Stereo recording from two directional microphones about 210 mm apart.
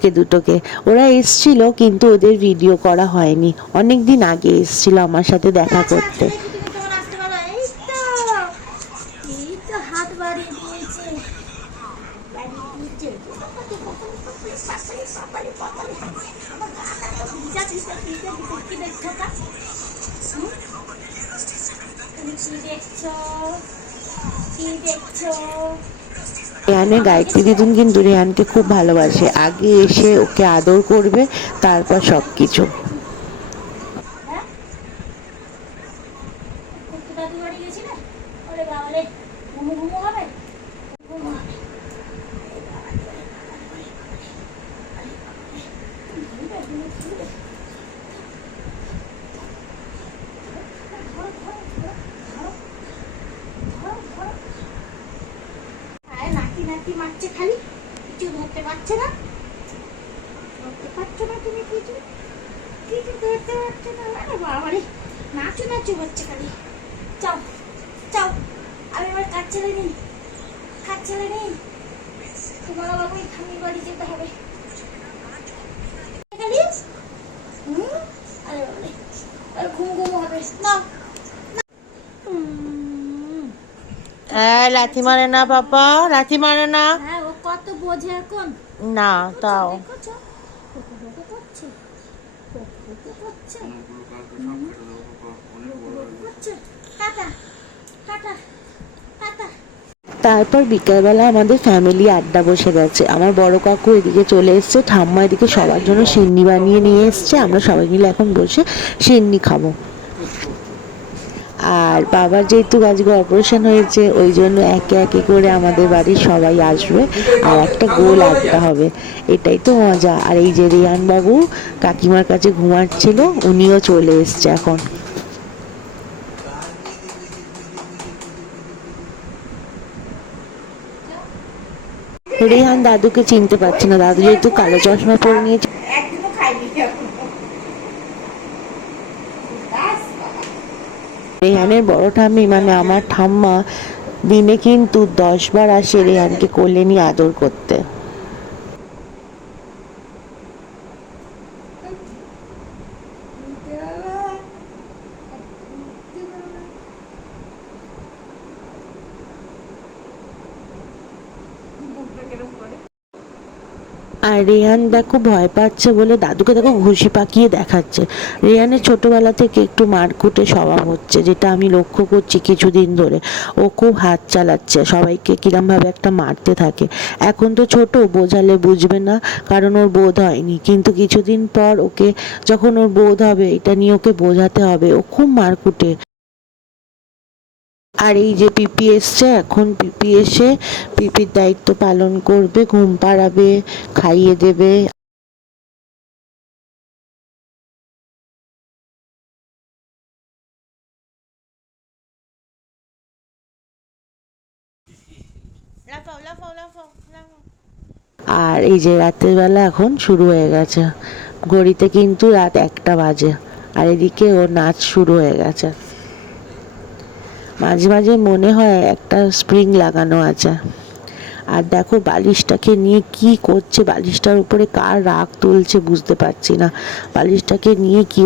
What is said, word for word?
দুটোকে। ওরা এসছিল কিন্তু ওদের ভিডিও করা হয়নি, অনেক দিন আগে এসছিল আমার সাথে দেখা করতে। রেহানের গায়ত্রী দিদুন কিন্তু রেহানকে খুব ভালোবাসে, আগে এসে ওকে আদর করবে তারপর সব কিছু। মারছে খালি, কিছু ধরতে পারছে না, ধরতে পারছো না তুমি, কিছু কিছু ধরতে পারছো না। আরে বাবারে, নাচু নাচু হচ্ছে খালি। চাও চাও, আমি এবার কাজ ছেলে নিই, কাজ ছেলে নিই, তোমার বাবু খামি বাড়ি যেতে হবে খালি। হুম, আরে বাবারে, আর ঘুম ঘুম হবে না। লাথি মারে না পাপা, লাথি মারে না। হ্যাঁ, ও কত বোঝে এখন না, তাও তারপর বিকালবেলা আমাদের ফ্যামিলি আড্ডা বসে গেছে। আমার বড় কাকু এদিকে চলে এসছে, ঠাম্মা এদিকে সবার জন্য সিন্নি বানিয়ে নিয়ে এসছে। আমরা সবাই মিলে এখন বসে সিন্নি খাবো। আর বাবার যেহেতু আজকে অপারেশন হয়েছে, ওই জন্য একে একে করে আমাদের বাড়ির সবাই আসবে আর একটা গোল আড্ডা হবে, এটাই তো মজা। আর এই যে রেহান বাবু কাকিমার কাছে ঘুমাচ্ছিল, উনিও চলে এসছে এখন। রেহান দাদুকে চিনতে পারছে না, দাদু যেহেতু কালো চশমা পরে নিয়েছে। রেহানের বড় ঠাম্মি মানে আমার ঠাম্মা দিনে কিন্তু দশ বার আসে রেহানকে কোলে নিয়ে আদর করতে। আর রেহান দেখো ভয় পাচ্ছে বলে দাদুকে দেখো ঘুষি পাকিয়ে দেখাচ্ছে। রেহানের ছোটবেলা থেকে একটু মারকুটে স্বভাব হচ্ছে, যেটা আমি লক্ষ্য করছি কিছুদিন ধরে। ও খুব হাত চালাচ্ছে, সবাইকে কিরম ভাবে একটা মারতে থাকে। এখন তো ছোট, বোঝালে বুঝবে না কারণ ওর বোধ হয়নি, কিন্তু কিছুদিন পর ওকে যখন ওর বোধ হবে এটা নিয়ে ওকে বোঝাতে হবে। ও খুব মারকুটে। আর এই যে পিপি এসছে, এখন পিপি এসে পিপির দায়িত্ব পালন করবে, ঘুম পাড়াবে, খাইয়ে দেবে। আর এই যে রাতের বেলা এখন শুরু হয়ে গেছে, ঘড়িতে কিন্তু রাত একটা বাজে। আর এদিকে ওর নাচ শুরু হয়ে গেছে। মাঝে মাঝে মনে হয় একটা স্প্রিং লাগানো আছে। আর দেখো বালিশটাকে নিয়ে কি করছে, বালিশটার উপরে কার রাগ তুলছে বুঝতে পারছি না। বালিশটাকে নিয়ে কি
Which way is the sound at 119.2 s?
40° left (ahead or behind).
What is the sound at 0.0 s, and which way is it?
A woman's voice, 50° left (ahead or behind).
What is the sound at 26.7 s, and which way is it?
Speech, 45° left (ahead or behind).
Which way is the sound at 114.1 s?
35° left (ahead or behind).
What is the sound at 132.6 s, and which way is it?
Speech, 50° left (ahead or behind).